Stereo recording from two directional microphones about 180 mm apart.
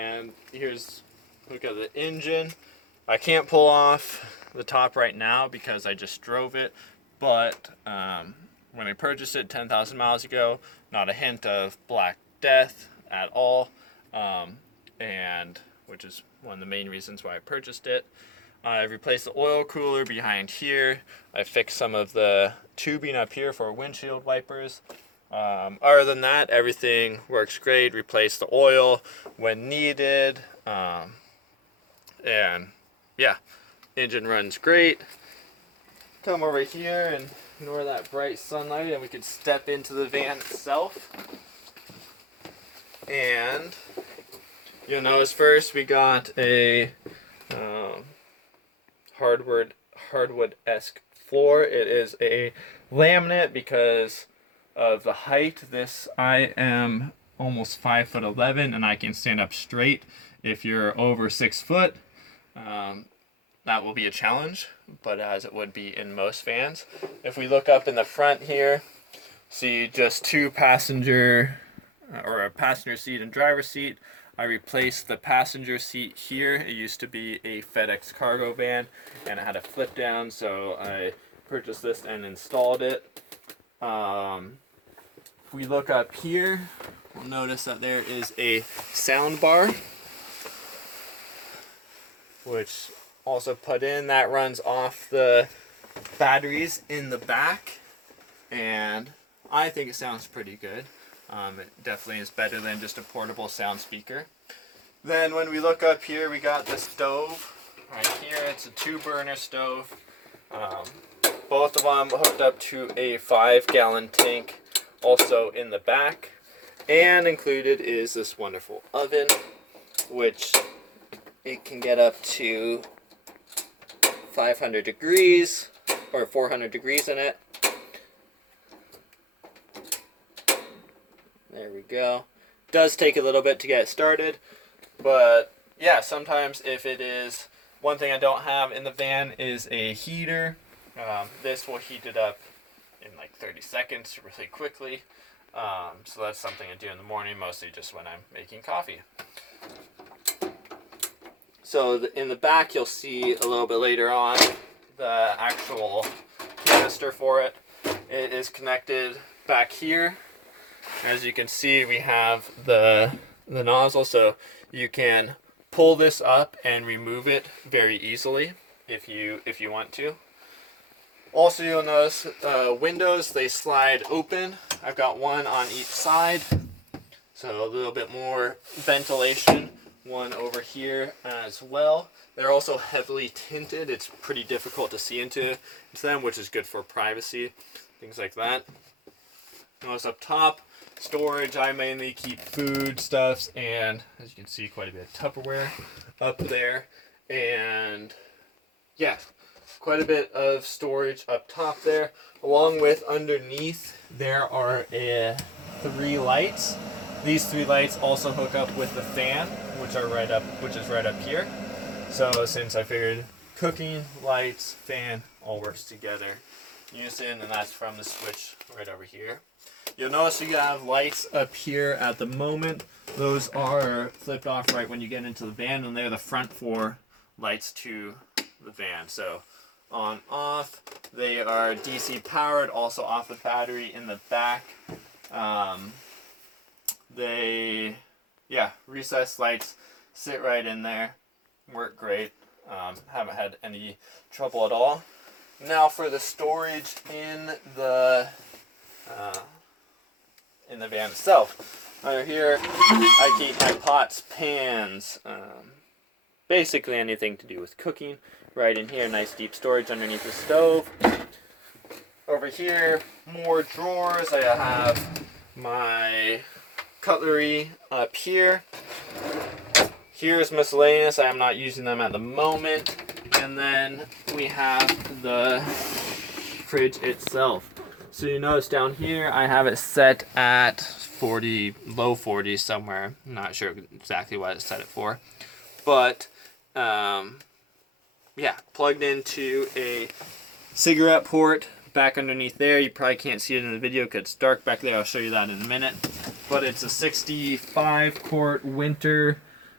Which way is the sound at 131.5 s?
50° right (ahead or behind).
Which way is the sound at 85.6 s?
20° right (ahead or behind).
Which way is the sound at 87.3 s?
35° right (ahead or behind).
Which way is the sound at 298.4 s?
30° right (ahead or behind).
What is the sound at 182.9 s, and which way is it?
Speech, 35° left (ahead or behind).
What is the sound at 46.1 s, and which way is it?
Speech, 50° left (ahead or behind).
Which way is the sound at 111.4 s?
35° right (ahead or behind).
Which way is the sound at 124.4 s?
50° right (ahead or behind).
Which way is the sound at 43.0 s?
5° left (ahead or behind).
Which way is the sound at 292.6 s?
90° right.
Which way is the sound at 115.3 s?
40° right (ahead or behind).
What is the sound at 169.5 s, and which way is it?
Speech, 55° right (ahead or behind).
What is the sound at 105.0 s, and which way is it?
Speech, 15° right (ahead or behind).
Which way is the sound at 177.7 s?
25° right (ahead or behind).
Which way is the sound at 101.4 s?
50° right (ahead or behind).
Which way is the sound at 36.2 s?
25° left (ahead or behind).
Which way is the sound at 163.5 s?
40° right (ahead or behind).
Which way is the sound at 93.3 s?
25° left (ahead or behind).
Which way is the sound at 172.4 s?
35° right (ahead or behind).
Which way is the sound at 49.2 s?
40° left (ahead or behind).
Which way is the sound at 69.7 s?
60° right (ahead or behind).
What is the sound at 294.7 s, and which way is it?
Speech, 40° right (ahead or behind).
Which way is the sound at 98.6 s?
30° right (ahead or behind).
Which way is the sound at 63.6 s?
45° left (ahead or behind).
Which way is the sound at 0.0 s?
55° left (ahead or behind).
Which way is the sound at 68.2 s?
Centre (ahead or behind).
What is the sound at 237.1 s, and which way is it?
Speech, 20° right (ahead or behind).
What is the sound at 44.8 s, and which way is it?
Speech, 40° left (ahead or behind).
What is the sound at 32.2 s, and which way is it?
Speech, 55° left (ahead or behind).